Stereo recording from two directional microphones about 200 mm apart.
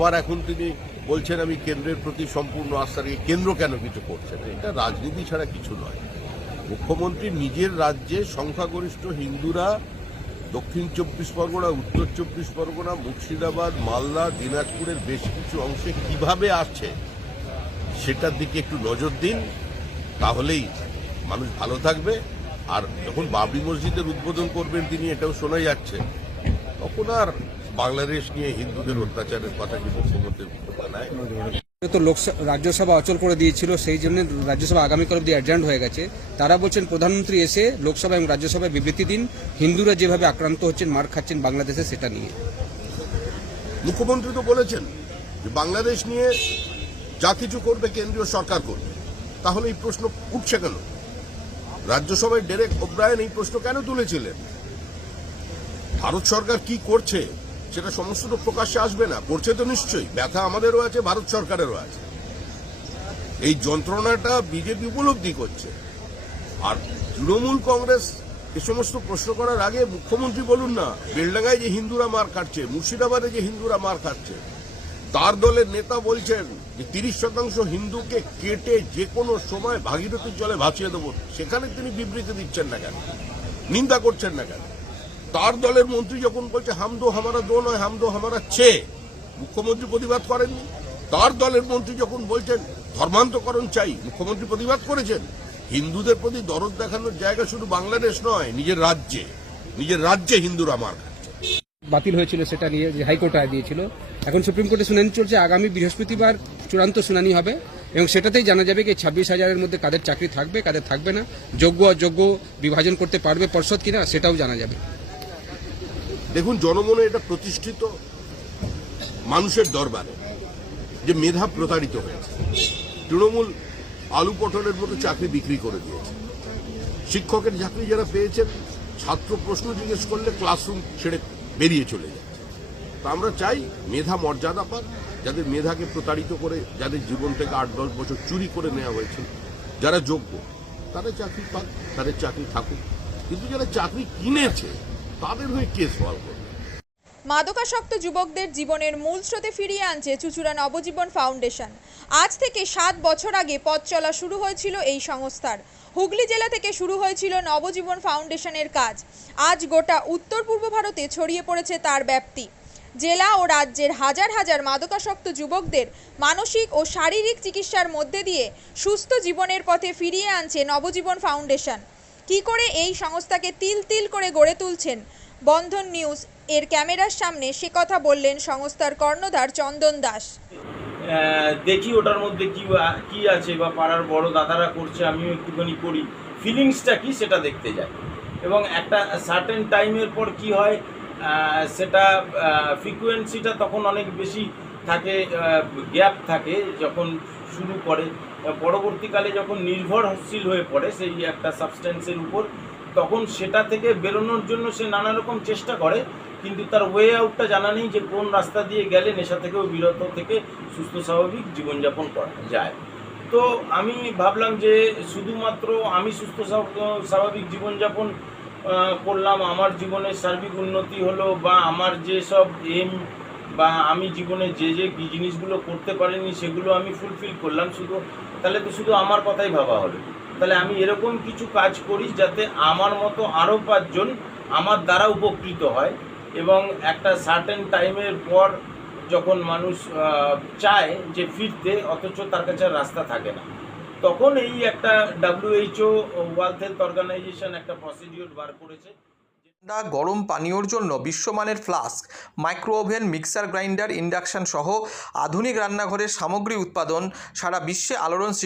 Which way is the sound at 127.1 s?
5° left (ahead or behind).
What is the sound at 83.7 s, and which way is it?
A man's voice, 5° left (ahead or behind).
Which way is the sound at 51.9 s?
5° left (ahead or behind).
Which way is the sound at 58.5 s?
5° left (ahead or behind).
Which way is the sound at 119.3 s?
Centre (ahead or behind).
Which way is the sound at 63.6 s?
5° left (ahead or behind).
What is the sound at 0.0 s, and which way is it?
Speech, centre (ahead or behind).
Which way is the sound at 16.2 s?
Centre (ahead or behind).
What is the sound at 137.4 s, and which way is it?
A man's voice, centre (ahead or behind).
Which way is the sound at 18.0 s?
Centre (ahead or behind).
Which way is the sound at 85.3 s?
Centre (ahead or behind).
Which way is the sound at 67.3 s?
5° left (ahead or behind).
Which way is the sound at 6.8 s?
Centre (ahead or behind).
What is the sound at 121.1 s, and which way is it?
A man's voice, centre (ahead or behind).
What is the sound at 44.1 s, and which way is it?
A man's voice, 5° left (ahead or behind).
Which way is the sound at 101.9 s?
45° right (ahead or behind).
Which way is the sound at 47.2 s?
Centre (ahead or behind).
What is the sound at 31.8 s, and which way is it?
Speech, 55° right (ahead or behind).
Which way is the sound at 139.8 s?
5° left (ahead or behind).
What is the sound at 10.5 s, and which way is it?
Speech, centre (ahead or behind).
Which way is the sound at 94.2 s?
5° left (ahead or behind).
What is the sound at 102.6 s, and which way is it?
Speech, 60° right (ahead or behind).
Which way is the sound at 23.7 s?
Centre (ahead or behind).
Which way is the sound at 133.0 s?
Centre (ahead or behind).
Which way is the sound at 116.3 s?
5° left (ahead or behind).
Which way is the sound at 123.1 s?
Centre (ahead or behind).